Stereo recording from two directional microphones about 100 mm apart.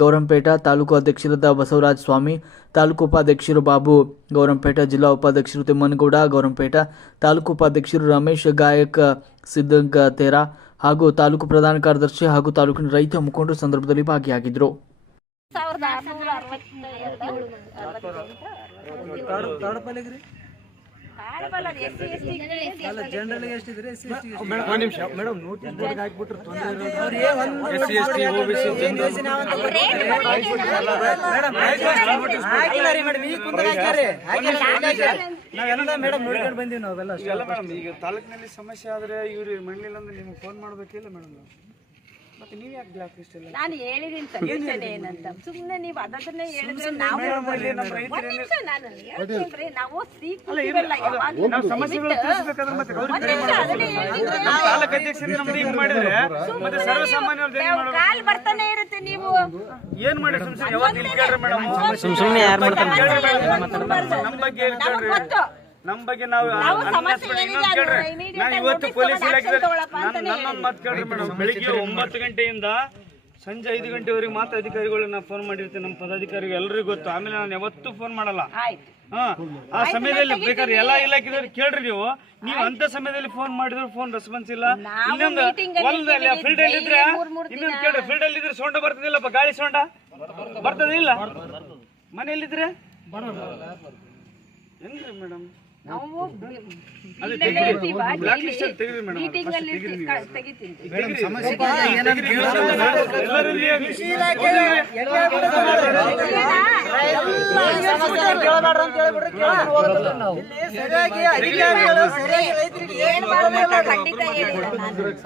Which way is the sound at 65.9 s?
35° right (ahead or behind).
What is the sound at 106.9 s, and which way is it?
Speech, 45° left (ahead or behind).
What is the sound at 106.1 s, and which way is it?
Speech, 30° left (ahead or behind).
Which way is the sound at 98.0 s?
5° left (ahead or behind).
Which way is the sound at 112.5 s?
10° left (ahead or behind).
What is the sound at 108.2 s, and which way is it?
Speech, 20° right (ahead or behind).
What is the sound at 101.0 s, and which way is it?
A man's voice, centre (ahead or behind).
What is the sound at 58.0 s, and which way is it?
A woman's voice, 25° left (ahead or behind).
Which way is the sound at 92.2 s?
Centre (ahead or behind).